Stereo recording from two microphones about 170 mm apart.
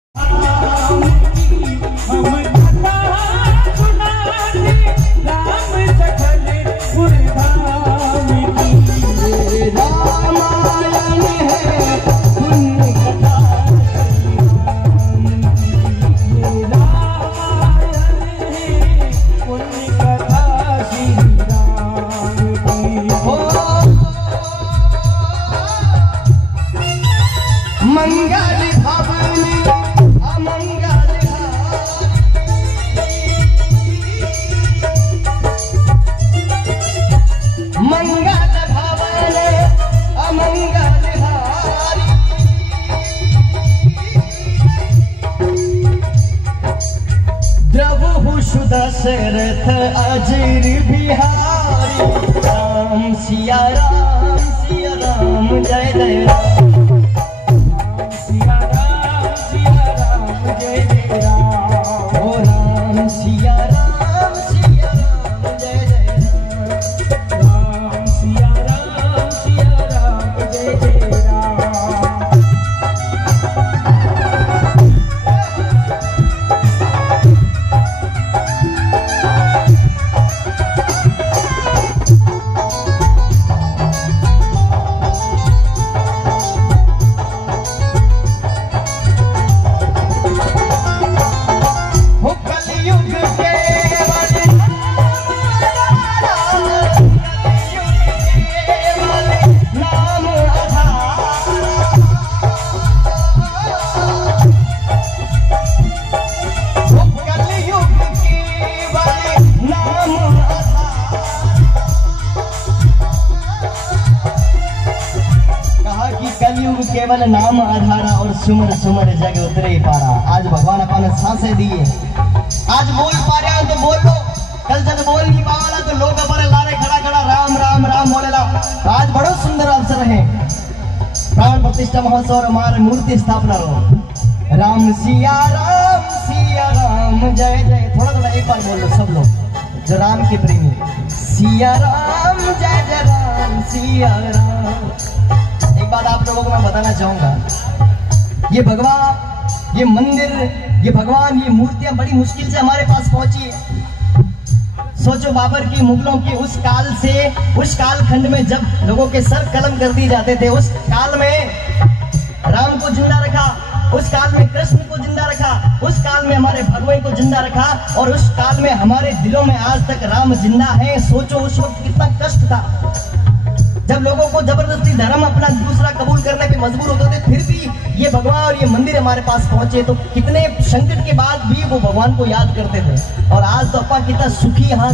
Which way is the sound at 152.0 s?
60° right (ahead or behind).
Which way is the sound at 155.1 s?
55° right (ahead or behind).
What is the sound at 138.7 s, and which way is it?
Music, 60° right (ahead or behind).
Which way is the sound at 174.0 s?
50° right (ahead or behind).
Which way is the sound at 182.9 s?
55° right (ahead or behind).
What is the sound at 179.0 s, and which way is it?
A man's voice, 55° right (ahead or behind).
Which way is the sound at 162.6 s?
55° right (ahead or behind).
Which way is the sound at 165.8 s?
55° right (ahead or behind).